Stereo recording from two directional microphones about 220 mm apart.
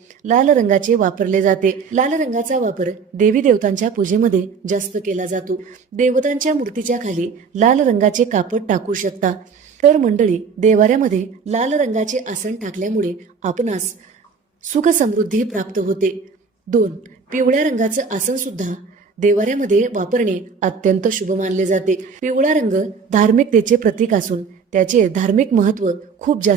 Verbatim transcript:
लाल रंगाचे वापरले जाते. लाल रंगाचा वापर देवी देवतांच्या पूजेमध्ये जास्त केला जातो. देवतांच्या मूर्तीच्या खाली लाल रंगाचे कापड टाकू शकता. तर मंडळी, देवाऱ्यामध्ये लाल रंगाचे आसन टाकल्यामुळे आपणास सुख समृद्धी प्राप्त होते. दोन, पिवळ्या रंगाचं आसन सुद्धा देवाऱ्यामध्ये वापरणे अत्यंत शुभ मानले जाते. पिवळा रंग धार्मिकतेचे प्रतीक असून त्याचे धार्मिक महत्व खूप जास्त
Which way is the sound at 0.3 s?
35° right (ahead or behind).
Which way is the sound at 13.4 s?
35° right (ahead or behind).